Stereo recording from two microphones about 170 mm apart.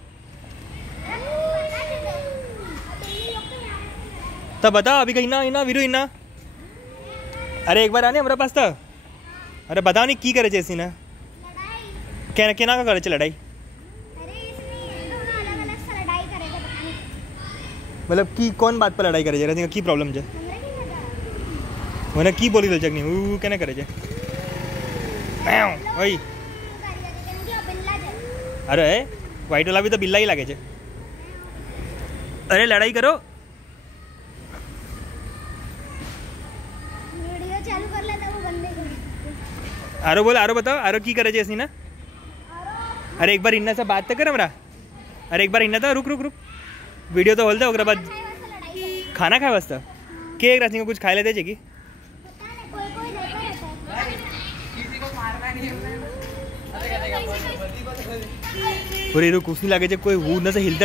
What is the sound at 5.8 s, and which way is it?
Speech, centre (ahead or behind).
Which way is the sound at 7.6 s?
5° left (ahead or behind).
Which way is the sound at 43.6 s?
15° right (ahead or behind).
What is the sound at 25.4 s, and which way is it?
Speech, centre (ahead or behind).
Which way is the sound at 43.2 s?
5° right (ahead or behind).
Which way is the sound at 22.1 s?
Centre (ahead or behind).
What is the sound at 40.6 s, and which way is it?
Speech, 5° right (ahead or behind).